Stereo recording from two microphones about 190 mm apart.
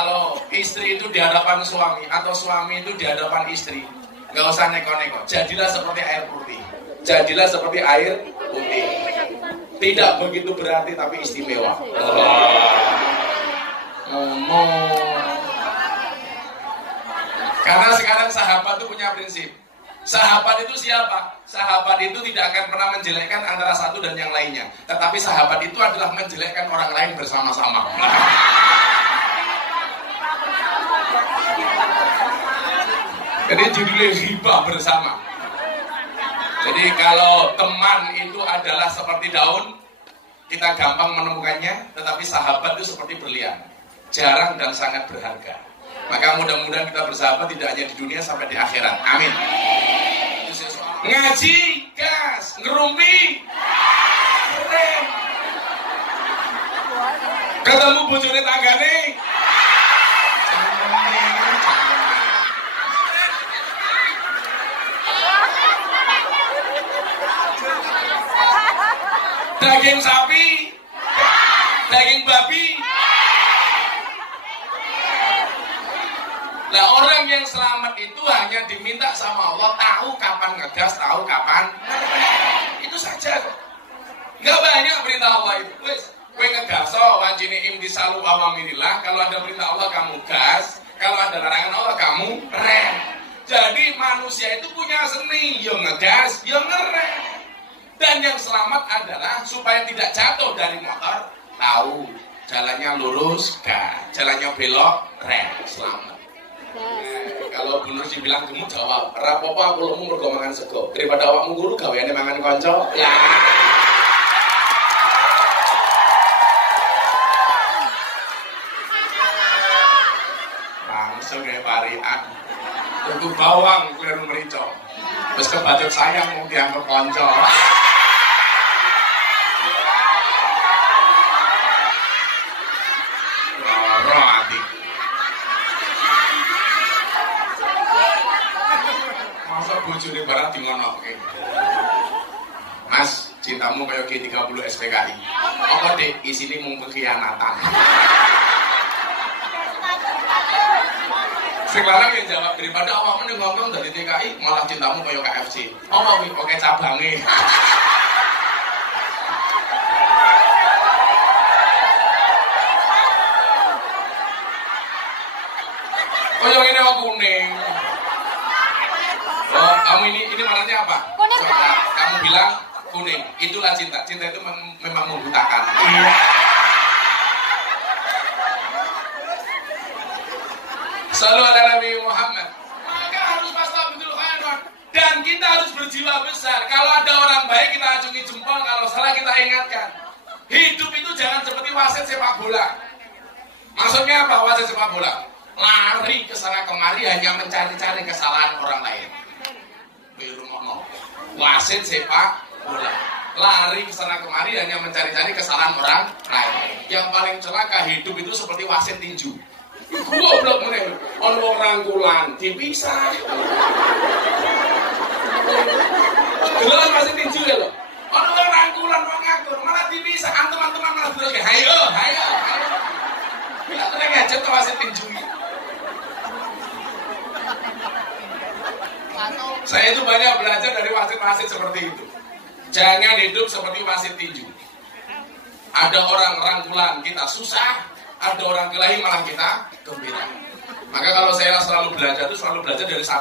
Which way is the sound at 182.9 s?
65° left (ahead or behind).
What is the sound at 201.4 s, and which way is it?
Speech, 65° left (ahead or behind).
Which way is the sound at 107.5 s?
65° left (ahead or behind).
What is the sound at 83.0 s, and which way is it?
A man's voice, 65° left (ahead or behind).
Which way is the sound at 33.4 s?
65° left (ahead or behind).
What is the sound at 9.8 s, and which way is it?
A man's voice, 65° left (ahead or behind).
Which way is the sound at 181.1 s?
65° left (ahead or behind).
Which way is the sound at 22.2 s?
65° left (ahead or behind).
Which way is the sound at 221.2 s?
65° left (ahead or behind).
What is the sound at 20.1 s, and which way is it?
A man's voice, 65° left (ahead or behind).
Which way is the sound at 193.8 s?
65° left (ahead or behind).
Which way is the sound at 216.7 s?
65° left (ahead or behind).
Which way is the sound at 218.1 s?
65° left (ahead or behind).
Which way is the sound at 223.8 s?
65° left (ahead or behind).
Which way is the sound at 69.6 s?
65° left (ahead or behind).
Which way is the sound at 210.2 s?
65° left (ahead or behind).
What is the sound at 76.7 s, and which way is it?
A man's voice, 65° left (ahead or behind).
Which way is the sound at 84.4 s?
65° left (ahead or behind).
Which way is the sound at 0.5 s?
65° left (ahead or behind).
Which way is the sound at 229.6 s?
65° left (ahead or behind).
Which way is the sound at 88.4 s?
65° left (ahead or behind).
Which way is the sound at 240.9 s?
65° left (ahead or behind).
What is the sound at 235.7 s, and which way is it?
A man's voice, 65° left (ahead or behind).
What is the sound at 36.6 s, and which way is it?
A man's voice, 65° left (ahead or behind).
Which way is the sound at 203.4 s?
65° left (ahead or behind).